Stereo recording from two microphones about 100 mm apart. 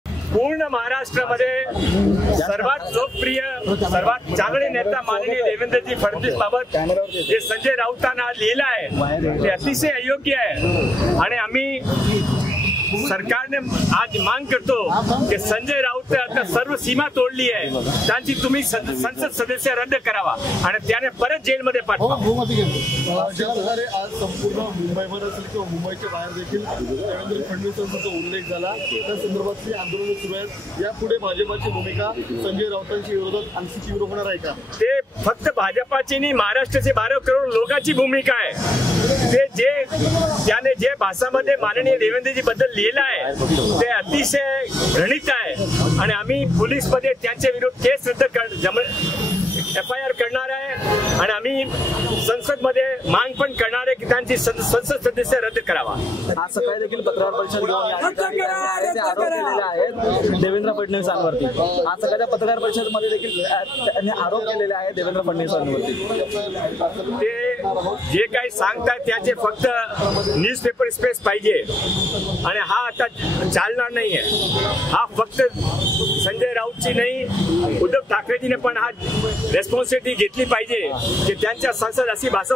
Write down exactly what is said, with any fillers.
पूर्ण महाराष्ट्रामध्ये सर्वात लोकप्रिय सर्वात चांगले नेता माननीय देवेंद्रजी फडणवीस बाबत जे संजय राऊतांना आज लिहिलं आहे ते अतिशय अयोग्य आहे आणि आम्ही सरकारने आज मांग करतो की संजय राऊत आता सर्व सीमा तोडली आहे त्यांची तुम्ही संसद सदस्य रद्द करावा आणि त्याने परत जेलमध्ये पाठवा। ज्या प्रकारे आज संपूर्ण मुंबईभर असेल किंवा मुंबईच्या बाहेर देखील देवेंद्र फडणवीसांचा उल्लेख झाला त्या संदर्भातली आंदोलन सुरू आहेत यापुढे भाजपाची भूमिका संजय राऊतांच्या विरोधात आणखी तीव्र होणार आहे का? ते फक्त भाजपाची नाही महाराष्ट्राचे बारा करोड लोकांची भूमिका आहे। ते जे त्याने जे भाषामध्ये माननीय देवेंद्रजी बद्दल लिहिलं आहे ते अतिशय घृणित आहे आणि आम्ही पोलीस मध्ये त्यांच्या विरुद्ध केस रद्द कर एफ आय आर करणार आहे आणि आम्ही संसद मध्ये मांग पण करणार आहे की त्यांची संसद सदस्य रद्द करावा। आज सकाळी देखील पत्रकार परिषद घेऊन आरोप केलेले आहेत देवेंद्र फडणवीसांवरती। आज सकाळच्या पत्रकार परिषदेमध्ये देखील त्यांनी आरोप केलेले आहेत देवेंद्र फडणवीसांवरती। ते जे काही सांगतात त्याचे फक्त न्यूजपेपर स्पेस पाहिजे आणि हा आता चालणार नाही आहे। हा फक्त संजय राऊतची नाही उद्धव ठाकरेजीने पण हा रेस्पॉन्सिबिलिटी घेतली पाहिजे की त्यांच्या संसद अशी भाषा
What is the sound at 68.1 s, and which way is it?
A man's voice, 5° left (ahead or behind).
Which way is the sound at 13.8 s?
5° left (ahead or behind).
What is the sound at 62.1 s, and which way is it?
A man's voice, 50° left (ahead or behind).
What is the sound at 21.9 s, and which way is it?
Speech, 15° right (ahead or behind).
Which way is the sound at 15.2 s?
5° left (ahead or behind).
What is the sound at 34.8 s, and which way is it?
Speech, centre (ahead or behind).